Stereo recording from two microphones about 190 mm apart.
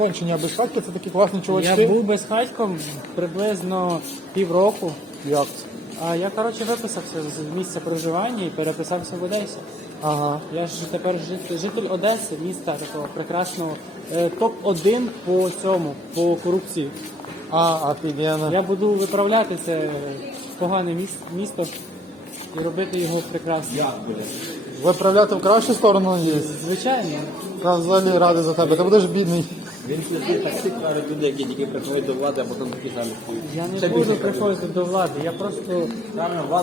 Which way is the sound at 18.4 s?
30° right (ahead or behind).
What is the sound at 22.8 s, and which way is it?
A man's voice, 30° right (ahead or behind).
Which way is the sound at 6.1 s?
20° right (ahead or behind).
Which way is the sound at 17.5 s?
25° right (ahead or behind).